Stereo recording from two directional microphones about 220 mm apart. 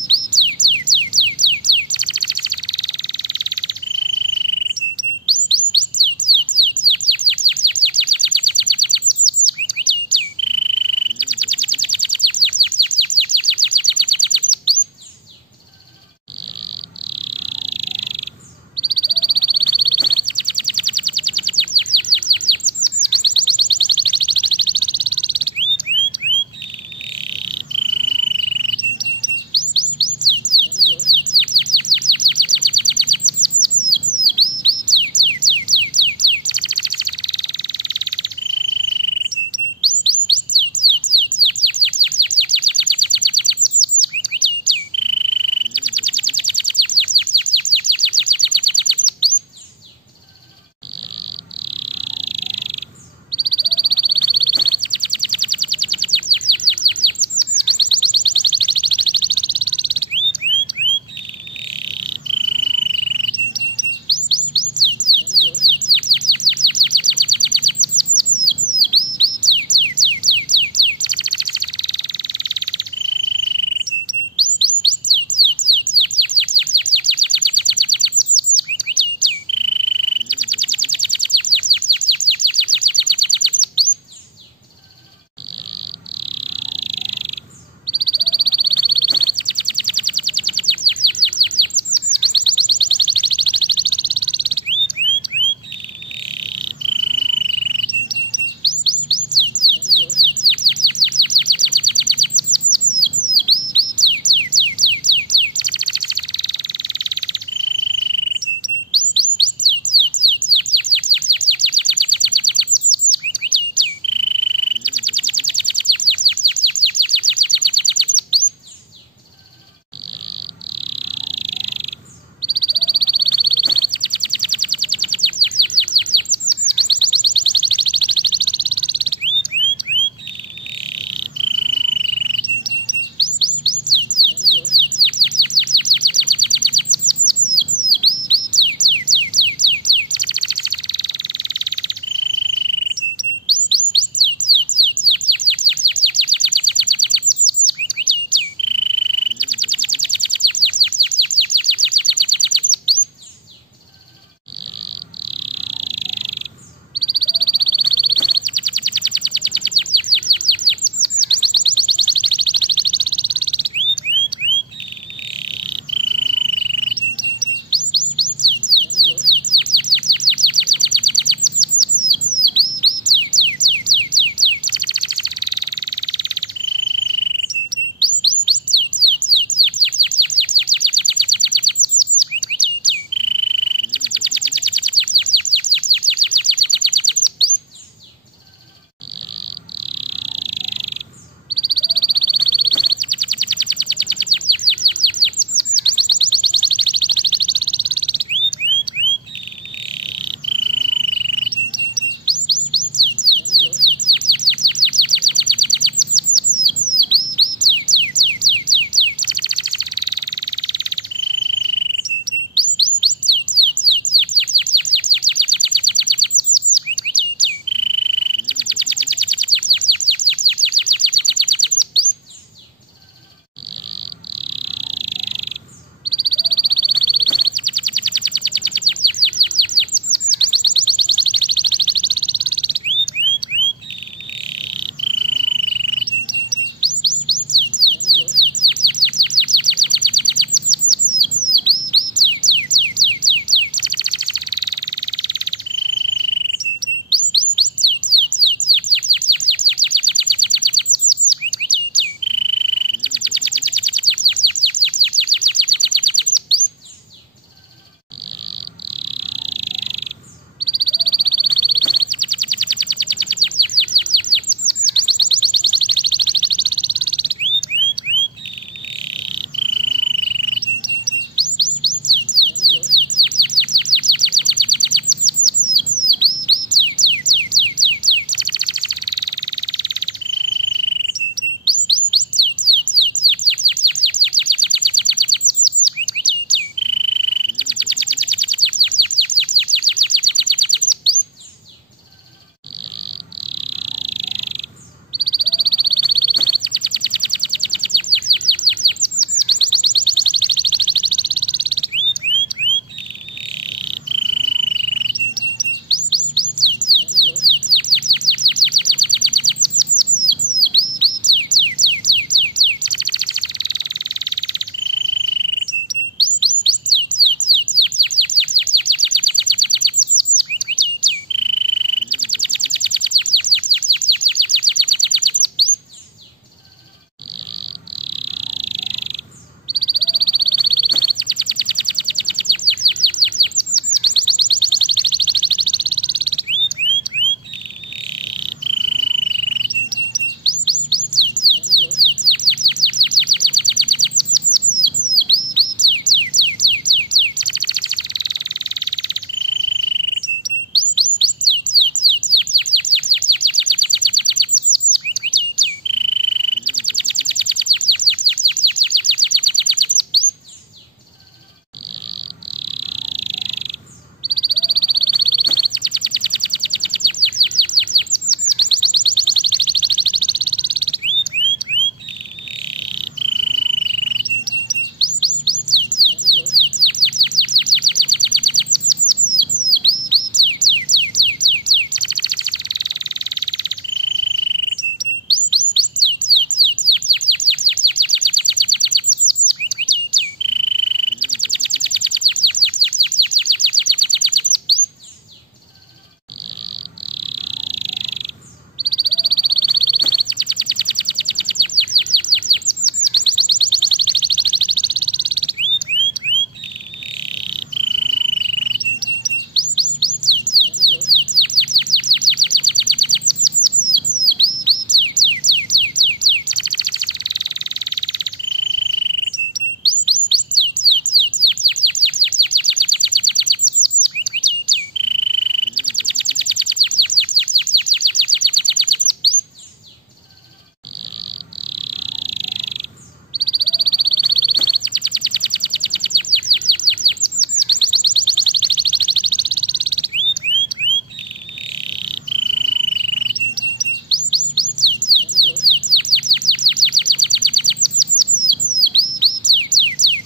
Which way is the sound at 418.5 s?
20° right (ahead or behind).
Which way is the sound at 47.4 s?
25° right (ahead or behind).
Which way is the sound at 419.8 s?
20° right (ahead or behind).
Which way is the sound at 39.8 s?
20° right (ahead or behind).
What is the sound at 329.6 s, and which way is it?
Bird, 20° right (ahead or behind).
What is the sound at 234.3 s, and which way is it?
Frog, 20° right (ahead or behind).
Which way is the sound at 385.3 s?
20° right (ahead or behind).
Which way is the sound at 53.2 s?
20° right (ahead or behind).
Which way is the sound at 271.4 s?
20° right (ahead or behind).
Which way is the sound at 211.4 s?
20° right (ahead or behind).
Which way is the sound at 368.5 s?
20° right (ahead or behind).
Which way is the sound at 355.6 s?
25° right (ahead or behind).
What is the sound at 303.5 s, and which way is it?
Frog, 20° right (ahead or behind).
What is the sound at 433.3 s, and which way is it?
Bird, 20° right (ahead or behind).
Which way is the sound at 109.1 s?
20° right (ahead or behind).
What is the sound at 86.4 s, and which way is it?
Frog, 25° right (ahead or behind).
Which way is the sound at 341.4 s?
20° right (ahead or behind).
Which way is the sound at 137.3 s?
20° right (ahead or behind).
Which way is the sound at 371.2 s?
25° right (ahead or behind).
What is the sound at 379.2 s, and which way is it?
Bird, 20° right (ahead or behind).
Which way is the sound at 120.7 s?
25° right (ahead or behind).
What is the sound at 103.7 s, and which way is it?
Music, 20° right (ahead or behind).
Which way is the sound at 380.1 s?
20° right (ahead or behind).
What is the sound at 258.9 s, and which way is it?
Frog, 25° right (ahead or behind).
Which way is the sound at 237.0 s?
20° right (ahead or behind).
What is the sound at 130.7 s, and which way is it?
Frog, 20° right (ahead or behind).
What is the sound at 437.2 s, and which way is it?
Chirp, 25° right (ahead or behind).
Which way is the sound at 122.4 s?
20° right (ahead or behind).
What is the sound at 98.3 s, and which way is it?
Chirp, 20° right (ahead or behind).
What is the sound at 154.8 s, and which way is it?
Frog, 25° right (ahead or behind).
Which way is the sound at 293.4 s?
25° right (ahead or behind).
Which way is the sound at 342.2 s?
20° right (ahead or behind).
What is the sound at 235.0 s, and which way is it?
Bird, 20° right (ahead or behind).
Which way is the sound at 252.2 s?
20° right (ahead or behind).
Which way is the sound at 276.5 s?
20° right (ahead or behind).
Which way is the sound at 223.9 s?
20° right (ahead or behind).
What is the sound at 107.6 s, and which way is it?
Frog, 20° right (ahead or behind).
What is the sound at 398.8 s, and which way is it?
Bird, 20° right (ahead or behind).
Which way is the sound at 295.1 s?
20° right (ahead or behind).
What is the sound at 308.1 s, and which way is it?
Chirp, 20° right (ahead or behind).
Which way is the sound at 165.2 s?
20° right (ahead or behind).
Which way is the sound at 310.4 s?
20° right (ahead or behind).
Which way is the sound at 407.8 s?
20° right (ahead or behind).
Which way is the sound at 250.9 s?
20° right (ahead or behind).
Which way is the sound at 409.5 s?
20° right (ahead or behind).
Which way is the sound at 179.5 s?
25° right (ahead or behind).